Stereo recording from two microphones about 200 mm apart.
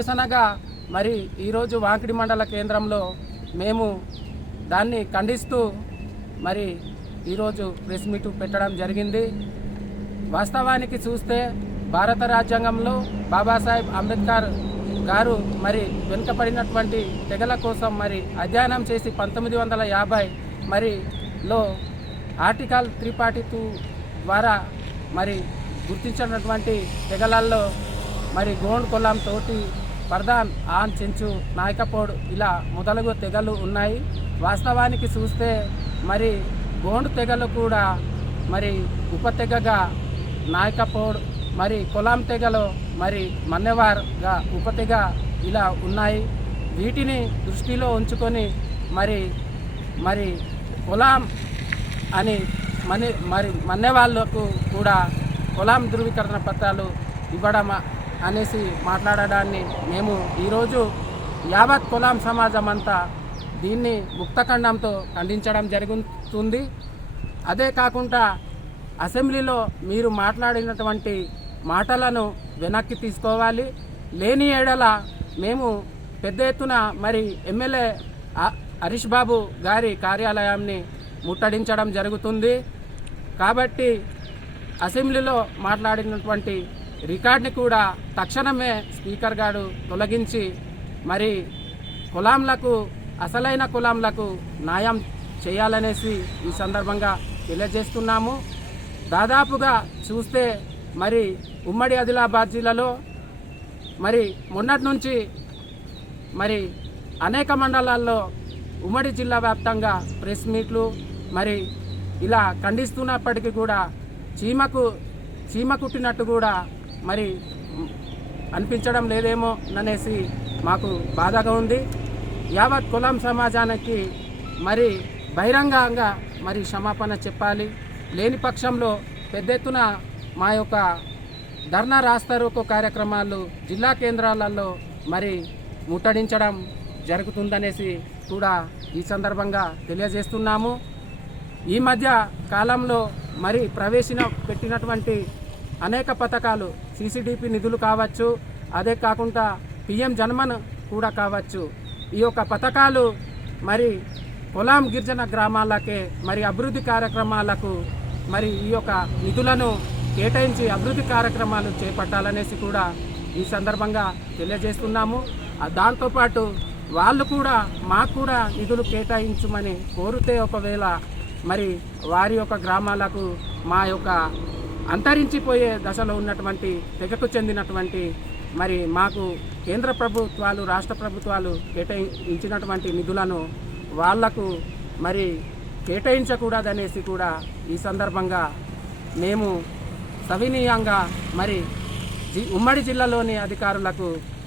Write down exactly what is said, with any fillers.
నిరసనగా మరి ఈరోజు వాంకిడి మండల కేంద్రంలో మేము దాన్ని ఖండిస్తూ మరి ఈరోజు ప్రెస్ మీట్ పెట్టడం జరిగింది. వాస్తవానికి చూస్తే భారత రాజ్యాంగంలో బాబాసాహెబ్ అంబేద్కర్ గారు మరి వెనుకబడినటువంటి తెగల కోసం మరి అధ్యయనం చేసి పంతొమ్మిది వందల యాభై మరిలో ఆర్టికల్ త్రీ ఫార్టీ టూ ద్వారా మరి గుర్తించినటువంటి తెగలల్లో మరి గోండ్ కొల్లాం తోటి పర్దాన్ ఆన్ చెంచు నాయకపోడు ఇలా మొదలగు తెగలు ఉన్నాయి. వాస్తవానికి చూస్తే మరి గోండ్ తెగలు కూడా మరి ఉపతెగగా నాయకపోడు, మరి కొలాం తెగలో మరి మన్నెవార్గా ఉపతెగ ఇలా ఉన్నాయి. వీటిని దృష్టిలో ఉంచుకొని మరి మరి కొలాం అని మని మరి మన్నెవాళ్ళకు కూడా కొలాం ధృవీకరణ పత్రాలు ఇవ్వడం అనేసి మాట్లాడడాన్ని మేము ఈరోజు యావత్ కొలాం సమాజం అంతా దీన్ని ముక్తఖండంతో ఖండించడం జరుగుతుంది. అదే కాకుండా అసెంబ్లీలో మీరు మాట్లాడినటువంటి మాటలను వెనక్కి తీసుకోవాలి. లేని ఏడల మేము పెద్ద ఎత్తున మరి ఎమ్మెల్యే హరీష్ బాబు గారి కార్యాలయాన్ని ముట్టడించడం జరుగుతుంది. కాబట్టి అసెంబ్లీలో మాట్లాడినటువంటి రికార్డుని కూడా తక్షణమే స్పీకర్ గారు తొలగించి మరి కులాంలకు అసలైన కులాంలకు న్యాయం చేయాలనేసి ఈ సందర్భంగా తెలియజేస్తున్నాము. దాదాపుగా చూస్తే మరి ఉమ్మడి ఆదిలాబాద్ జిల్లాలో మరి మొన్నటి నుంచి మరి అనేక మండలాల్లో ఉమ్మడి జిల్లా వ్యాప్తంగా ప్రెస్ మీట్లు మరి ఇలా ఖండిస్తున్నప్పటికీ కూడా చీమకు చీమ కుట్టినట్టు కూడా మరి అనిపించడం లేదేమో అనేసి మాకు బాధగా ఉంది. యావత్ కులం సమాజానికి మరి బహిరంగంగా మరి క్షమాపణ చెప్పాలి. లేని పక్షంలో పెద్ద ఎత్తున మా యొక్క ధర్నా రాస్తారోకో కార్యక్రమాలు జిల్లా కేంద్రాలలో మరి ముట్టడించడం జరుగుతుందనేసి కూడా ఈ సందర్భంగా తెలియజేస్తున్నాము. ఈ మధ్య కాలంలో మరి ప్రవేశన పెట్టినటువంటి అనేక పథకాలు సీసీడీపీ నిధులు కావచ్చు, అదే కాకుండా పిఎం జన్మన్ కూడా కావచ్చు, ఈ యొక్క పథకాలు మరి కొలాం గిరిజన గ్రామాలకే మరి అభివృద్ధి కార్యక్రమాలకు మరి ఈ యొక్క నిధులను కేటాయించి అభివృద్ధి కార్యక్రమాలు చేపట్టాలనేసి కూడా ఈ సందర్భంగా తెలియజేస్తున్నాము. దాంతోపాటు వాళ్ళు కూడా మాకు కూడా నిధులు కేటాయించమని కోరితే ఒకవేళ మరి వారి యొక్క గ్రామాలకు మా యొక్క అంతరించిపోయే దశలో ఉన్నటువంటి తెగకు చెందినటువంటి మరి మాకు కేంద్ర ప్రభుత్వాలు రాష్ట్ర ప్రభుత్వాలు కేటాయించినటువంటి నిధులను వాళ్లకు మరి కేటాయించకూడదనేసి కూడా ఈ సందర్భంగా మేము సవినీయంగా మరి ఉమ్మడి జిల్లాలోని అధికారులకు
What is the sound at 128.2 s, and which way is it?
Speech, 5° left (ahead or behind).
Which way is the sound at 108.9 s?
10° left (ahead or behind).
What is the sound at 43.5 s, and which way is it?
Speech, 5° left (ahead or behind).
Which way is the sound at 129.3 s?
20° left (ahead or behind).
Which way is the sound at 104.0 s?
5° left (ahead or behind).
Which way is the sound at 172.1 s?
10° left (ahead or behind).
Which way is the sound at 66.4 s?
20° left (ahead or behind).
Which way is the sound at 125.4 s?
10° right (ahead or behind).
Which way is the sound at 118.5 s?
10° left (ahead or behind).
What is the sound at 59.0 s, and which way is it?
Speech, 5° right (ahead or behind).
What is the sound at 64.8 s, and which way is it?
Speech, 25° left (ahead or behind).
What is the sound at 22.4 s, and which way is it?
Speech, 10° left (ahead or behind).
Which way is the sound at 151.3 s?
10° left (ahead or behind).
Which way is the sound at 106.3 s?
5° left (ahead or behind).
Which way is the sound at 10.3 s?
10° left (ahead or behind).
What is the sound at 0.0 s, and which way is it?
Speech, 15° left (ahead or behind).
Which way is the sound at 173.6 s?
5° left (ahead or behind).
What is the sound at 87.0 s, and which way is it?
Speech, 5° left (ahead or behind).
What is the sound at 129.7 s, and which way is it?
A man's voice, 25° left (ahead or behind).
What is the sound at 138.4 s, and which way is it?
Speech, 20° left (ahead or behind).